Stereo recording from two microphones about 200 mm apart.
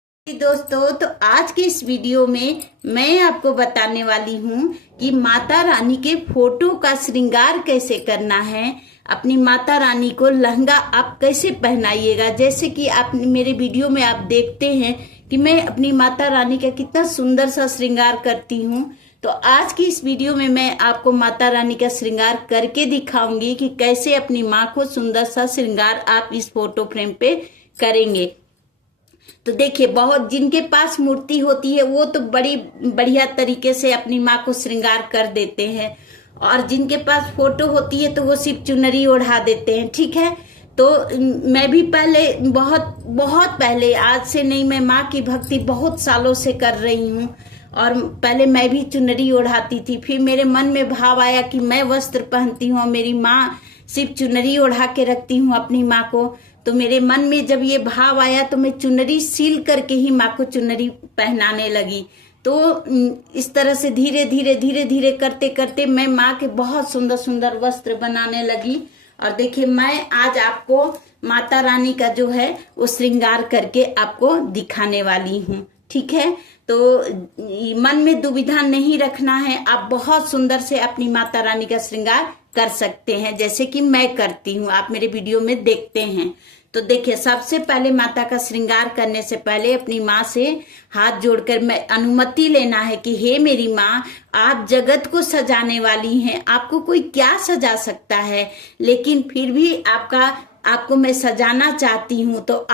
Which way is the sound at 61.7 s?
50° left (ahead or behind).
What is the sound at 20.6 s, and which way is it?
A woman's voice, 50° left (ahead or behind).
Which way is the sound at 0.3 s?
50° left (ahead or behind).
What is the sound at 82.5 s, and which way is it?
A woman's voice, 45° left (ahead or behind).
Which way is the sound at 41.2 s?
50° left (ahead or behind).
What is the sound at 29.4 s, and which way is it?
A woman's voice, 50° left (ahead or behind).